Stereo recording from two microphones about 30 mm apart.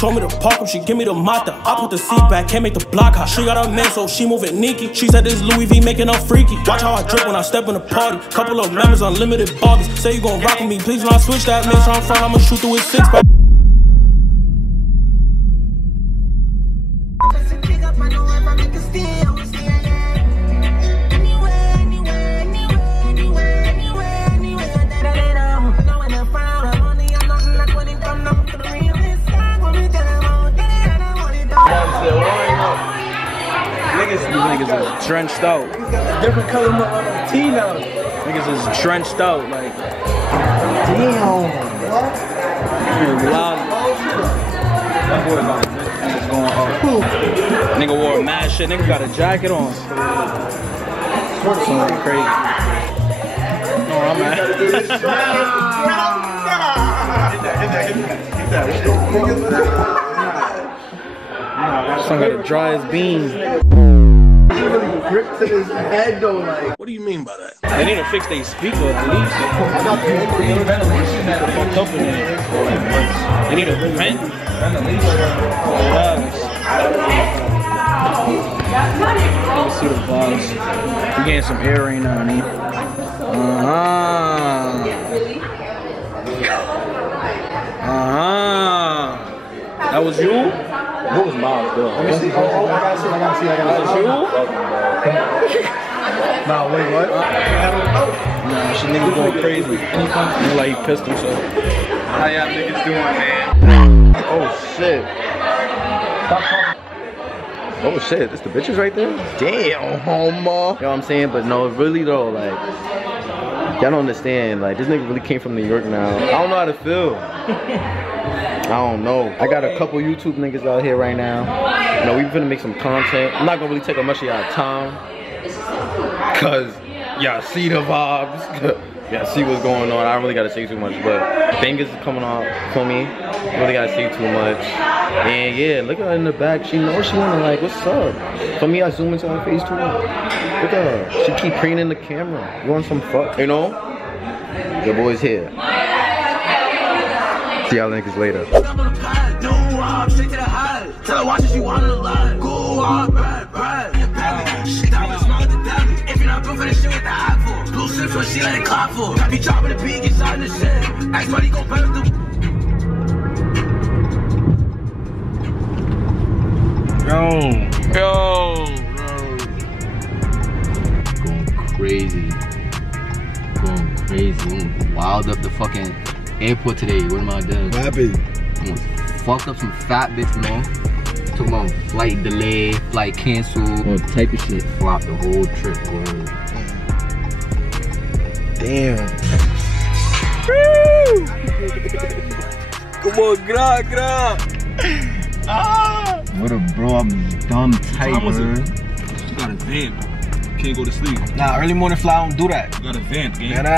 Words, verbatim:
Told me to park up, she give me the Mata. I put the seat back, can't make the block hot. She got her man, so she moving Nikki. She said this Louis V making her freaky. Watch how I drip when I step in the party. Couple of members, unlimited bargains. Say you gon' rock with me, please when I switch that. Make sure I'm front, I'ma shoot through his six pack. Niggas, these niggas is drenched out. Niggas got a different color on the tee now. Niggas is drenched out, like. Damn. What? Wild. That boy about to miss niggas going off. Nigga wore mad shit. Nigga got a jacket on. Something crazy. Oh, I'm at. Son got to dry his beans. Gripped to his head though, like. What do you mean by that? They need to fix their speaker at least. Fucked up in there. They need to vent. Let's see the vibes. We getting some air right now, man. Uh huh. Uh huh. That was you? What was Miles doing? Let me see. Oh, oh, I gotta see. I gotta see. I gotta see. You? Nah, wait, what? Uh, nah, she niggas going crazy. Look like he pissed himself. How y'all niggas doing, man? Oh shit. Stop talking. Oh shit, it's the bitches right there? Damn, homo. You know what I'm saying? But no, really though, like, y'all don't understand. Like, this nigga really came from New York now. I don't know how to feel. I don't know. I got a couple YouTube niggas out here right now. You know, we finna make some content. I'm not gonna really take up much of y'all time. Cause y'all see the vibes. Y'all see what's going on. I don't really gotta say too much, but Bangers is coming off for me. I really gotta say too much. And yeah, look at her in the back. She knows she wanna like, what's up? For me, I zoom into her face too much. Look at her. She keep preening the camera. You want some fuck? You know? Your boy's here. See y'all niggas later. Tell her watch it, she wanted a lot. Go on, ride, ride. She thought was small to them. If you're not good for the shit with the eye for. Blue strips what she let it clap for. Got me dropping the beat, get shot in the shit. Ask buddy gon' play with the. Yo. Yo. Yo. Going crazy. Going crazy. Wild up the fucking airport today. What am I doing? What happened? Almost fucked up some fat bitch, you know? Talking about flight delay, flight canceled, all type of shit. Flopped the whole trip, boy. Damn. Come on, gra, gra. Ah. What a bro, I'm dumb tight, bro. You got a vamp. Can't go to sleep. Nah, early morning fly, I don't do that. You got a vamp, gang.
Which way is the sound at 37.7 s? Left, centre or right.
Centre.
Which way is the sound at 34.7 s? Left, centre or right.
Centre.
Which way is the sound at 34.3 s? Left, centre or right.
Centre.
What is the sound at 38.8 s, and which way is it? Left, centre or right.
Speech, centre.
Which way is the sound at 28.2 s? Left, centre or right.
Right.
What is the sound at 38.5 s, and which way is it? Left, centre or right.
Speech, left.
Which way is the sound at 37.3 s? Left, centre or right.
Right.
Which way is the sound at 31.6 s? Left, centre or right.
Centre.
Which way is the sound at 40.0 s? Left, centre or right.
Centre.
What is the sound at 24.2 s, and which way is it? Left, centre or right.
Music, centre.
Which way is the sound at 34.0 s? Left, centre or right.
Centre.